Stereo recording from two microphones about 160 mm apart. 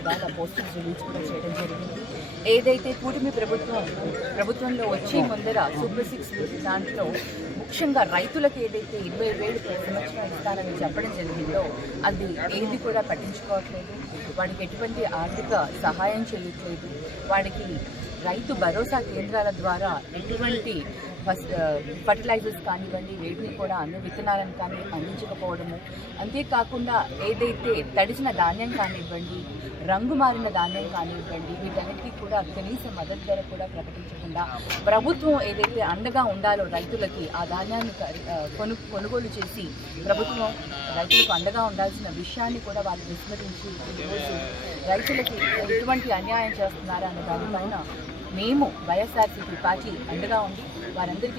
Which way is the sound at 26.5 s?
30° right (ahead or behind).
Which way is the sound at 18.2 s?
25° right (ahead or behind).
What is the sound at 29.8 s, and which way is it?
Speech, 25° right (ahead or behind).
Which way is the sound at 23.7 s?
25° right (ahead or behind).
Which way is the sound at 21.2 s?
25° right (ahead or behind).